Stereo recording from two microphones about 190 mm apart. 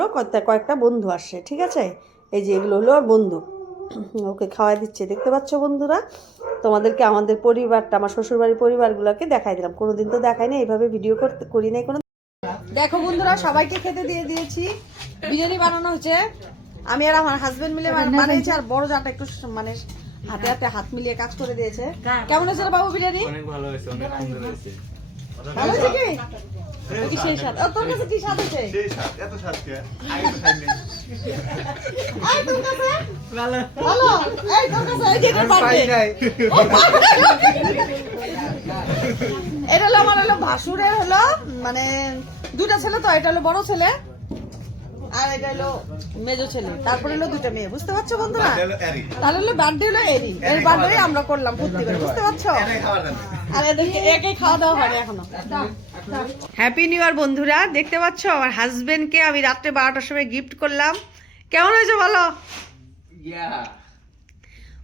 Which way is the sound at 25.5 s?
20° left (ahead or behind).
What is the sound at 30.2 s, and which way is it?
A woman's voice, 25° left (ahead or behind).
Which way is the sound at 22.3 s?
25° left (ahead or behind).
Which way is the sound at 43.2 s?
20° left (ahead or behind).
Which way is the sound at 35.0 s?
30° left (ahead or behind).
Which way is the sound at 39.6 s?
20° left (ahead or behind).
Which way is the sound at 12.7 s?
20° left (ahead or behind).